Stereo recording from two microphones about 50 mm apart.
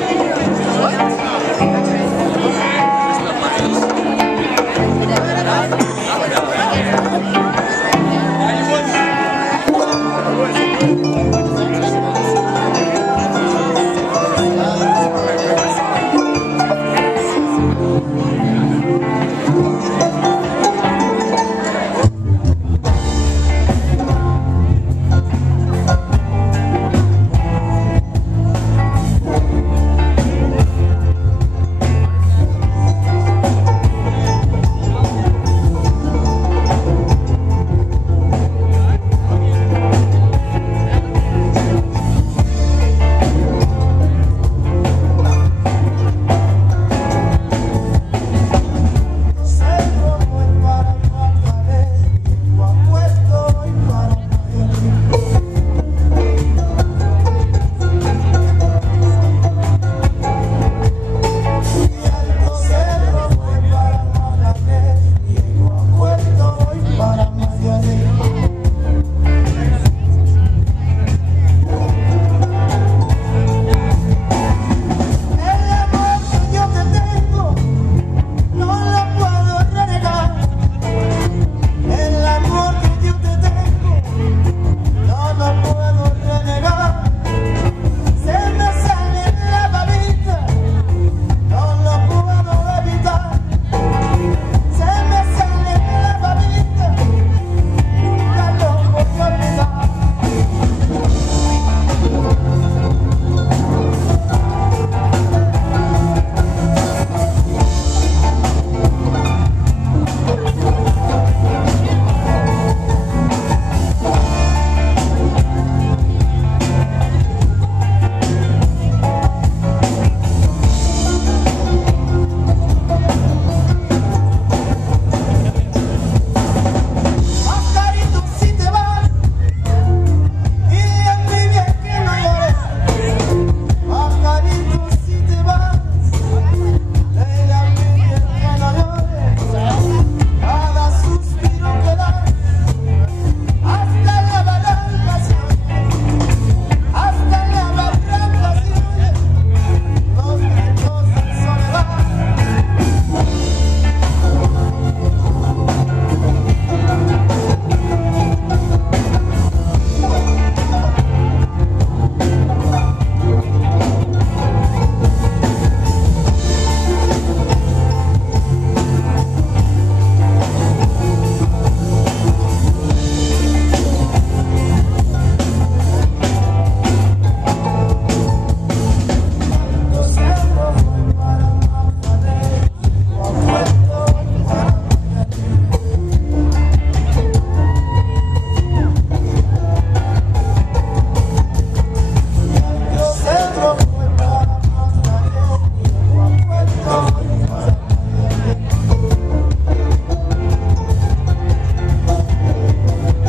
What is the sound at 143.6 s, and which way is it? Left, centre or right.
Music, left.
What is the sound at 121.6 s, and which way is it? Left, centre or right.
Music, left.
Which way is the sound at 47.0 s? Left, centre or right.
Left.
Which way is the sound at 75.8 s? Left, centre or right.
Left.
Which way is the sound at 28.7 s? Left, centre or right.
Left.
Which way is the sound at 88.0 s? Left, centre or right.
Left.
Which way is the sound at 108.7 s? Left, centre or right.
Left.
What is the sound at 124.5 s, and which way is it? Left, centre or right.
Music, left.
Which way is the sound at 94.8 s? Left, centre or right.
Left.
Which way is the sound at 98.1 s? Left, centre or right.
Left.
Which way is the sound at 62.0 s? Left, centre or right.
Left.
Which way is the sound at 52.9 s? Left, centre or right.
Left.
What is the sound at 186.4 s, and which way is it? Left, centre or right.
Music, left.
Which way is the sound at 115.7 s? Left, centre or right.
Left.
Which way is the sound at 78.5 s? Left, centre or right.
Left.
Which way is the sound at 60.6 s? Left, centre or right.
Left.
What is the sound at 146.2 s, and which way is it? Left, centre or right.
Music, left.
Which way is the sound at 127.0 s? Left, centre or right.
Left.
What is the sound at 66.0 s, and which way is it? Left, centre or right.
Music, left.